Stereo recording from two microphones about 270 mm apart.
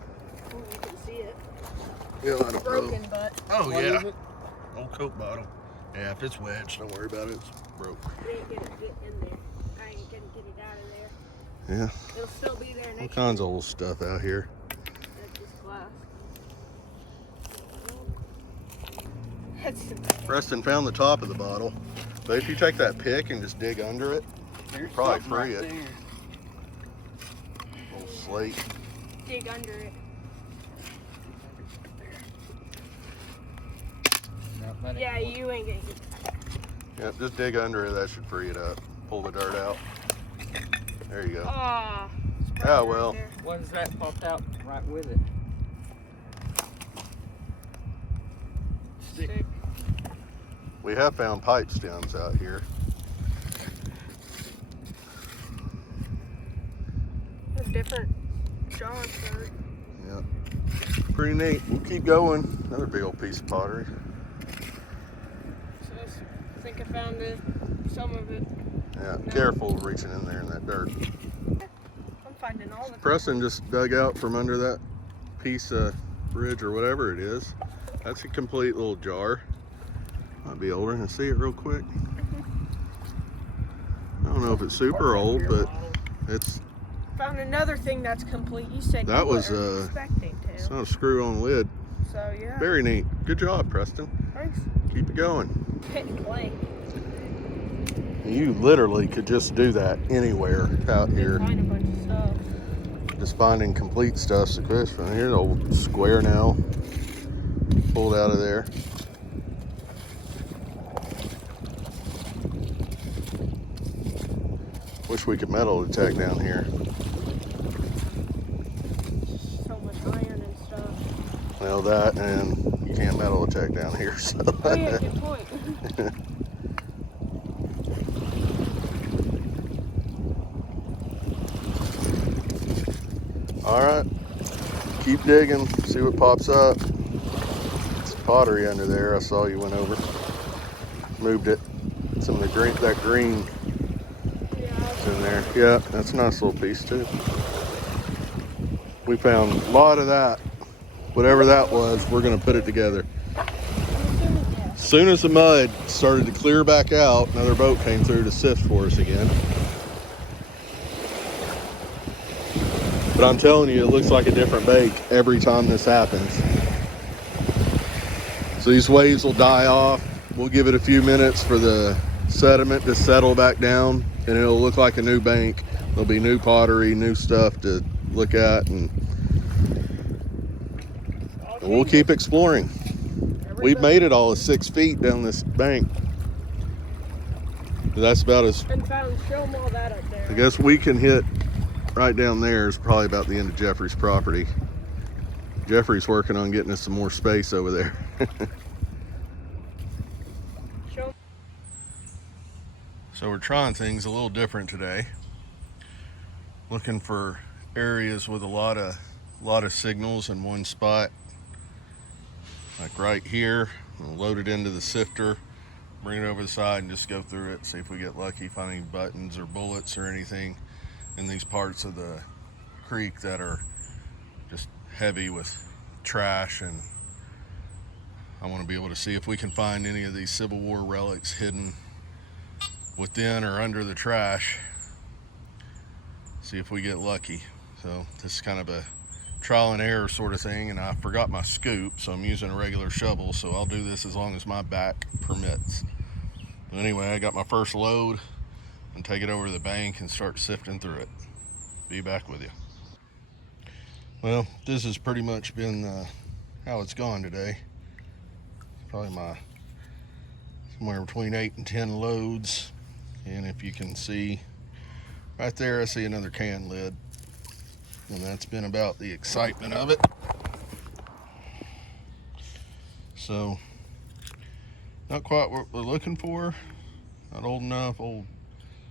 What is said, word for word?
Oh, you can see it. Yeah, it's broken, but. Oh, what yeah. Is it? Old Coke bottle. Yeah, if it's wedged, don't worry about it. It's broke. We ain't gonna get in there. I ain't gonna get it out of there. Yeah. It'll still be there next All kinds year. Of old stuff out here. That's just glass. That's Preston found the top of the bottle. But if you take that pick and just dig under it, you probably free right it. There. Old slate. Dig under it. Yeah, you ain't gonna get that. Yeah, just dig under it. That should free it up. Pull the dirt out. There you go. Ah. Oh, well. Right what is that popped out right with it? Stick. We have found pipe stems out here. A different John shirt. Yeah. Pretty neat. We'll keep going. Another big old piece of pottery. I think I found the, some of it. Yeah, no. Careful reaching in there in that dirt. I'm finding all the Preston dirt. Just dug out from under that piece of bridge or whatever it is. That's a complete little jar. Might be older. Can I see it real quick? I don't know if it's super old, but it's. Found another thing that's complete. You said that you was uh, expecting to. It's not a screw-on lid. So yeah. Very neat. Good job, Preston. Thanks. Keep it going. Pit blank. You literally could just do that anywhere out here. Find a bunch of stuff. Just finding complete stuff to fish from. Here's an old square now. Pulled out of there. Wish we could metal detect down here. So much iron and stuff. Well, that and you can't metal detect down here. So. Oh yeah, good point. All right, keep digging, see what pops up. It's pottery under there. I saw you went over, moved it. Some of the green, that green is in there. Yeah, that's a nice little piece too. We found a lot of that. Whatever that was, we're gonna put it together. As soon as the mud started to clear back out, another boat came through to sift for us again. But I'm telling you, it looks like a different bake every time this happens. So these waves will die off. We'll give it a few minutes for the sediment to settle back down, and it'll look like a new bank. There'll be new pottery, new stuff to look at, and, and we'll keep exploring. We've made it all of six feet down this bank. That's about as... And found, show them all that up there. I guess we can hit... Right down there is probably about the end of Jeffrey's property. Jeffrey's working on getting us some more space over there. So we're trying things a little different today. Looking for areas with a lot of lot of signals in one spot. Like right here, we'll load it into the sifter, bring it over the side and just go through it, see if we get lucky, find any buttons or bullets or anything in these parts of the creek that are just heavy with trash. And I want to be able to see if we can find any of these Civil War relics hidden within or under the trash. See if we get lucky. So this is kind of a trial and error sort of thing, and I forgot my scoop, so I'm using a regular shovel, so I'll do this as long as my back permits. But anyway, I got my first load and take it over to the bank and start sifting through it. Be back with you. Well, this has pretty much been uh, how it's gone today. Probably my somewhere between eight and ten loads. And if you can see right there, I see another can lid. And that's been about the excitement of it. So, not quite what we're looking for. Not old enough, old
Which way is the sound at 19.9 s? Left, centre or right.
Centre.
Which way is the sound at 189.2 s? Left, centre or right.
Centre.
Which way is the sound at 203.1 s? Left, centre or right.
Centre.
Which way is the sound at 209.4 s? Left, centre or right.
Centre.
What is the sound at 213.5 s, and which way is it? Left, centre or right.
Speech, centre.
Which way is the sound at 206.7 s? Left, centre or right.
Centre.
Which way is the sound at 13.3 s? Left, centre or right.
Centre.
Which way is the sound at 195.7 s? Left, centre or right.
Centre.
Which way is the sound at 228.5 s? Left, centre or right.
Centre.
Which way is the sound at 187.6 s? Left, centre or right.
Centre.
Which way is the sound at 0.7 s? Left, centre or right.
Centre.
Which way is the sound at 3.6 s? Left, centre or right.
Centre.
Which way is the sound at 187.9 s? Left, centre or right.
Centre.